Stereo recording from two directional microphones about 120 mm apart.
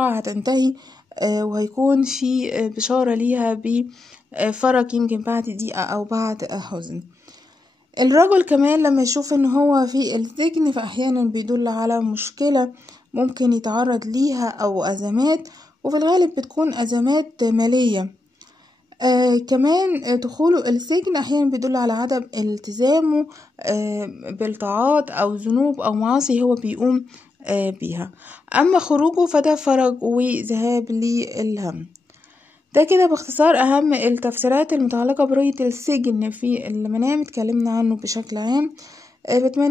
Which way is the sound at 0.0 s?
20° right (ahead or behind).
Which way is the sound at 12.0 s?
20° right (ahead or behind).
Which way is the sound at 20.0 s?
35° right (ahead or behind).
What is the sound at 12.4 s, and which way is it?
Speech, 35° right (ahead or behind).